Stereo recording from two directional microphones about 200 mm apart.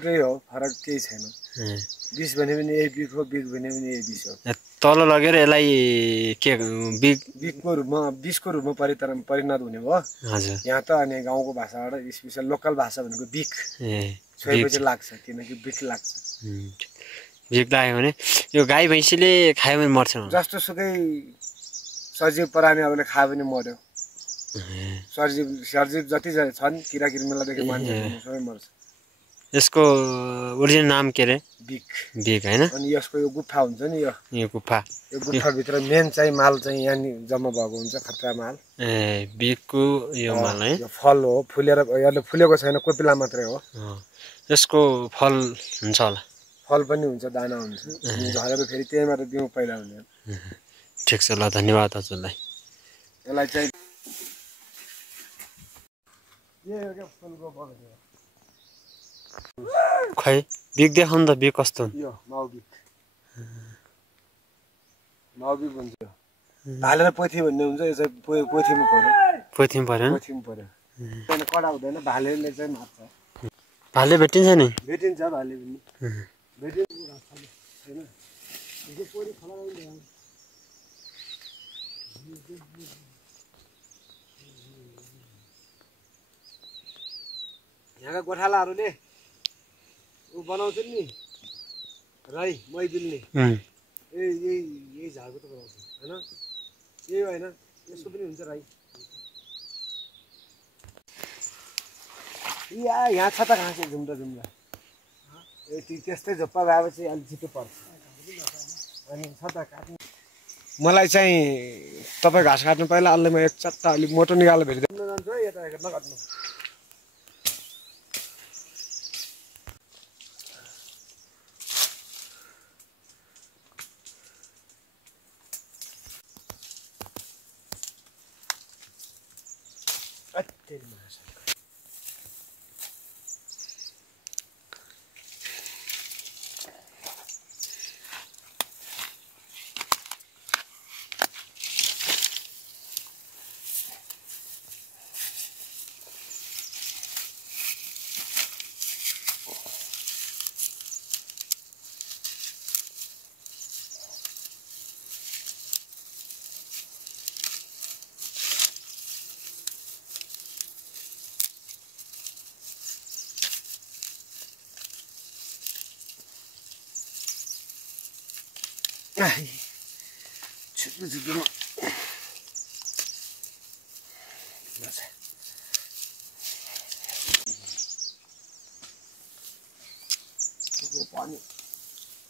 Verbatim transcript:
हो फरक केही छैन बीस भने पनि ए बिग हो बिग भने पनि ए बीस हो तल लगेर यसलाई के बिग बिगको रूपमा बीस को रूपमा परिवर्तन परिणत हुने भयो हजुर यहाँ त अनि गाउँको भाषाबाट स्पेशल लोकल भाषा भनेको बिग ए सोएपछि लाग्छ किनकि बिग लाग्छ बिग लाग्यो भने यो गाई भैँसीले खायो भने मर्छ जस्तो सुकै सजीव प्राणीहरुले खायो भने मर्यो सजीव सजीव जति छन् किरा किर्मिलादेखि मान्छे सबै मर्छ यसको ओरिजिनल नाम के रे बिग बिग हैन अनि यसको यो गुफा हुन्छ नि यो यो गुफा यो गुफा भित्र मेन चाहिँ माल चाहिँ यहाँ जम्मा भएको हुन्छ खतरा माल ए बिगको यो माल है यो फल हो फुलेर यसले फुलेको छैन कोपिला मात्रै हो यसको फल हुन्छ होला फल पनि हुन्छ दाना हुन्छ झरेर फेरि त्यहीबाट बिउ पैदा हुने ठीक छ ल धन्यवाद हजुरलाई यसलाई चाहिँ ये हो के फुलको बगैँचा खै बिग देखाउनु त बिग कस्तो यो माउ बिग माउ बिग भन्छ हालेर पोथी भन्ने हुन्छ यो चाहिँ पोथीमा पर्यो पोथीमा पर्यो पोथीमा पर्यो हैन कडा हुँदैन भालेले चाहिँ मार्छ भाले भेटिन्छ नि भेटिन्छ भाले पनि भेटिन्छ हैन यो पोरी खला गर्दैन यहाँका गोठालाहरूले उ बनाउँछन् नि राई मै बिल्ने ए यही यही झारको त बनाउँछ हैन यही हैन यसको पनि हुन्छ राई या यहाँ छ त घाँस झुम्दा झुम्दा ए त्यस्तै झोप्पा भएपछि अलि छिटो पर्छ अनि छ त काट्नु मलाई चाहिँ तपाईँ घाँस काट्नु पहिला अलि म एक चट्टा अलि मोटो निकालेर भेट्दै जान्छु है यता हेर्न काट्नु Ai, छुट्टु छुट्टुमा पानी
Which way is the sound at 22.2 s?
15° left (ahead or behind).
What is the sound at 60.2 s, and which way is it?
Speech, 5° left (ahead or behind).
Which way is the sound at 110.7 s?
55° left (ahead or behind).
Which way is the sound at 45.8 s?
5° left (ahead or behind).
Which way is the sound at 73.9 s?
15° left (ahead or behind).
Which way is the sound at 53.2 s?
10° left (ahead or behind).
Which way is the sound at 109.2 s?
10° left (ahead or behind).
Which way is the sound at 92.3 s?
5° left (ahead or behind).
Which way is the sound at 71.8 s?
15° left (ahead or behind).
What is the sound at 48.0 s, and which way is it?
Speech, centre (ahead or behind).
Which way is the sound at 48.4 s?
15° left (ahead or behind).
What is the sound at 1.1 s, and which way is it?
Speech, 5° left (ahead or behind).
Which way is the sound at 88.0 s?
10° left (ahead or behind).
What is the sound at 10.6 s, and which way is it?
Speech, 15° left (ahead or behind).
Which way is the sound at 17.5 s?
5° left (ahead or behind).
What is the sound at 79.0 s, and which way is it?
Speech, 5° left (ahead or behind).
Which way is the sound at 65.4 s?
5° left (ahead or behind).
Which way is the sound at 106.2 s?
20° left (ahead or behind).